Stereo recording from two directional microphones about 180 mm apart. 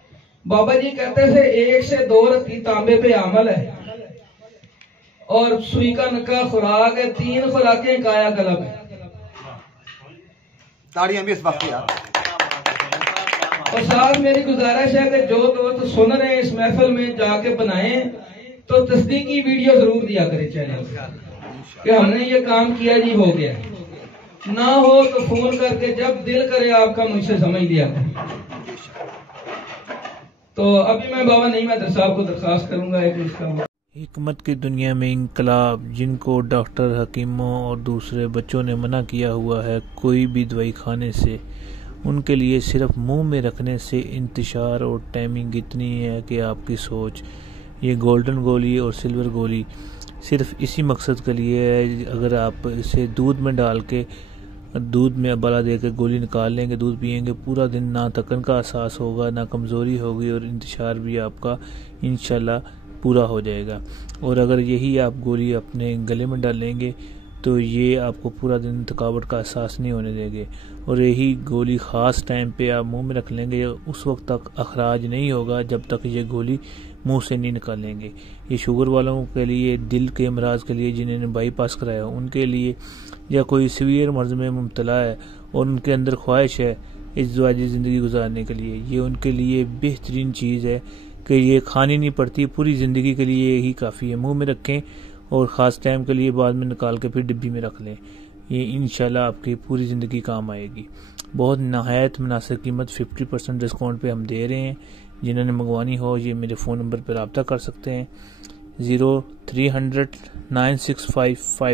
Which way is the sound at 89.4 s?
30° right (ahead or behind).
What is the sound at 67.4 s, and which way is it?
Speech, 30° right (ahead or behind).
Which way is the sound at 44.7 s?
35° right (ahead or behind).